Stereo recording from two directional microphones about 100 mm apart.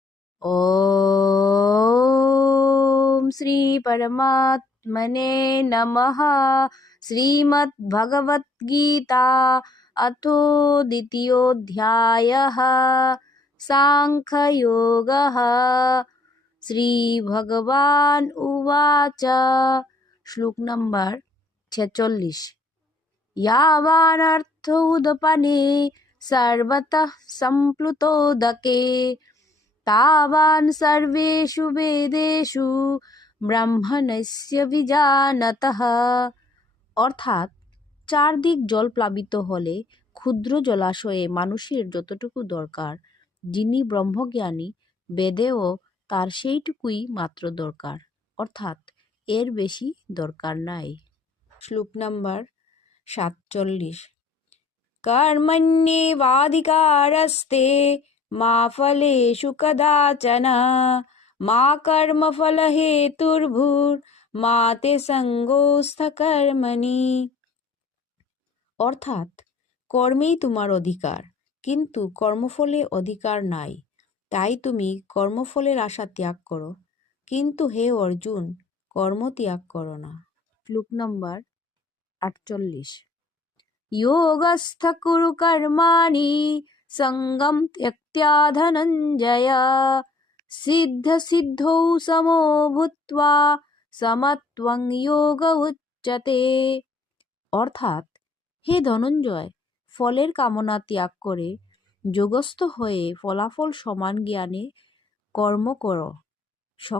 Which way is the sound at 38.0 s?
55° left (ahead or behind).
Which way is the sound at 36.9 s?
55° left (ahead or behind).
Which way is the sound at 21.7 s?
45° left (ahead or behind).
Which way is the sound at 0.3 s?
45° left (ahead or behind).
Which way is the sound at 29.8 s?
45° left (ahead or behind).